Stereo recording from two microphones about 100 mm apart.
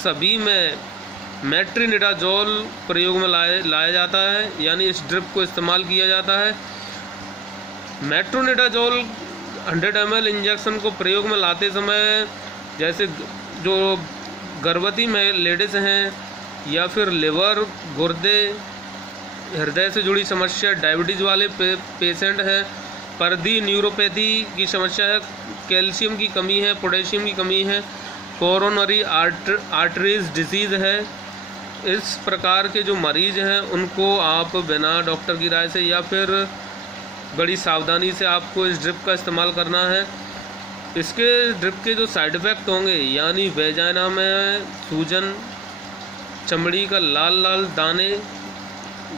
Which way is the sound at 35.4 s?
20° left (ahead or behind).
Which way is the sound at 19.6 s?
15° left (ahead or behind).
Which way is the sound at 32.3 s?
20° left (ahead or behind).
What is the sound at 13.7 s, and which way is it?
Speech, 15° left (ahead or behind).